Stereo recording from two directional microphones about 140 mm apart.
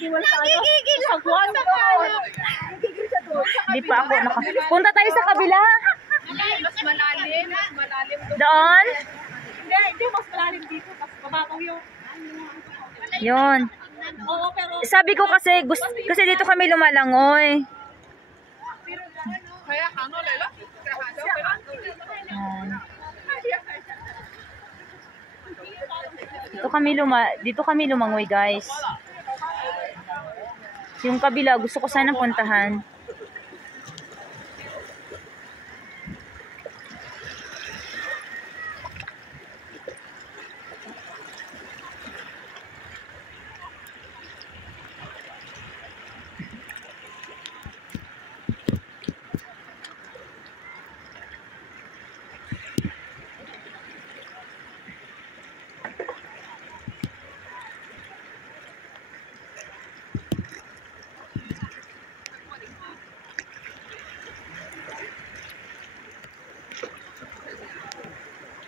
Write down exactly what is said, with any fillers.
Nagigigil ako. Nagigigil sa doon. Hindi pa ako naka... Punta tayo sa kabila. Mas malalim. Mas malalim. Doon? Hindi, hindi. Mas malalim dito. Mas mababaw yung... Yun. Oo, pero... Sabi ko kasi, gusto, kasi dito kami lumalangoy. Kaya ano, Lela? Dito kami luma, dito kami lumangoy, guys. Yung kabila gusto ko sanang puntahan.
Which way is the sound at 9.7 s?
25° right (ahead or behind).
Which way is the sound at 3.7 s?
Centre (ahead or behind).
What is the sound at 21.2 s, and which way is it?
Speech, 15° left (ahead or behind).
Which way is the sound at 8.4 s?
5° left (ahead or behind).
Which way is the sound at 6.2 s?
40° right (ahead or behind).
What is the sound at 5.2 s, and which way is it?
Speech, 25° right (ahead or behind).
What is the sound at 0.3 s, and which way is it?
Speech, 30° left (ahead or behind).